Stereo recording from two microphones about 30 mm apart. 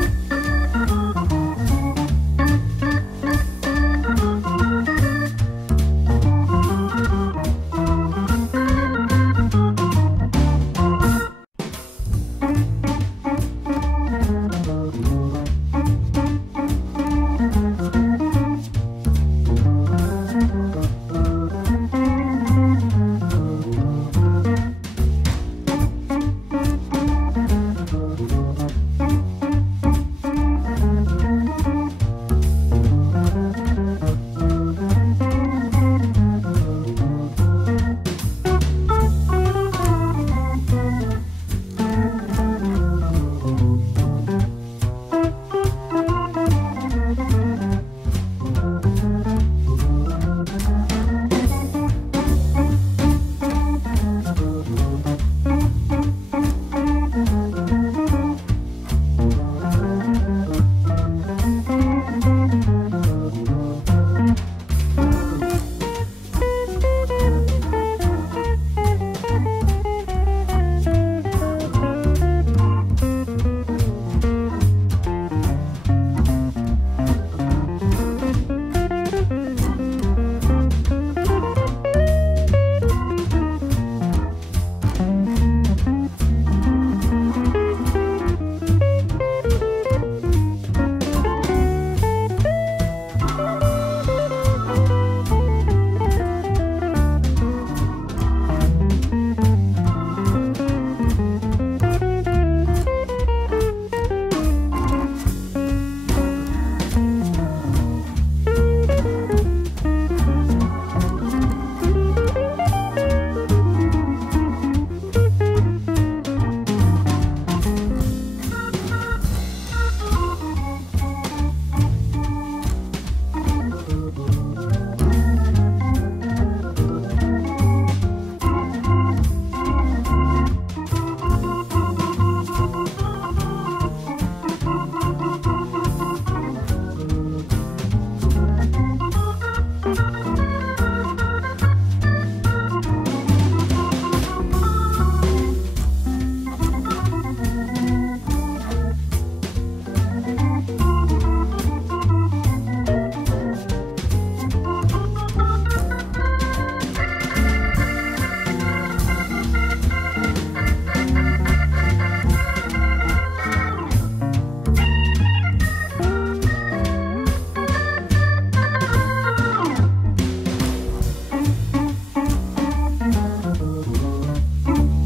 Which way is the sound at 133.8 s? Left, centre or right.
Centre.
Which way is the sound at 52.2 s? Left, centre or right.
Centre.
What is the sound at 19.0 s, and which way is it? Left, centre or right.
Organ, centre.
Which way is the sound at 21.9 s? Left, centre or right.
Centre.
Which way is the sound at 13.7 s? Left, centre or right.
Centre.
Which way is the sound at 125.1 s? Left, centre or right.
Right.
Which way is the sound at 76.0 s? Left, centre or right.
Centre.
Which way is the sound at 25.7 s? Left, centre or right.
Right.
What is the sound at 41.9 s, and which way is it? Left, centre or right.
Organ, centre.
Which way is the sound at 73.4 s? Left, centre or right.
Centre.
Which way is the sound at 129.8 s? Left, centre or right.
Centre.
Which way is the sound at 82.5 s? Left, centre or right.
Centre.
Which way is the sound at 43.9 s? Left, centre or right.
Centre.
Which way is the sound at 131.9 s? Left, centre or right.
Centre.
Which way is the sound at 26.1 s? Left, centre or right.
Centre.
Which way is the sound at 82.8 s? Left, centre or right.
Centre.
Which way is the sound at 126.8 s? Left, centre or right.
Centre.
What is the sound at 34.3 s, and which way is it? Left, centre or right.
Organ, centre.